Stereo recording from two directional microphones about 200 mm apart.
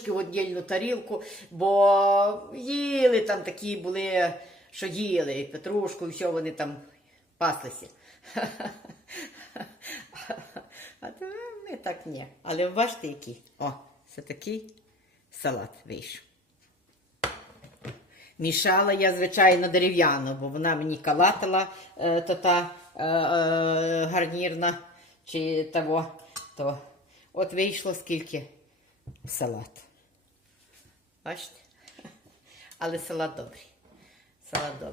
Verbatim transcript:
в отдільну тарілку, бо їли там такі були, що їли, і петрушку, і все, вони там паслися. А ми так ні. Але бачите, який. О, це такий салат вийшов. Мішала я, звичайно, дерев'яну, бо вона мені калатала, е, то та е, е, гарнірна, чи того. То от вийшло скільки салат. Бачите? Але салат добрий. Салат добрий.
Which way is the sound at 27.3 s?
40° left (ahead or behind).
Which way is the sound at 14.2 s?
55° left (ahead or behind).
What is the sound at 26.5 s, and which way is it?
Dishes, 30° left (ahead or behind).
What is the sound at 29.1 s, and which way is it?
Speech, 50° left (ahead or behind).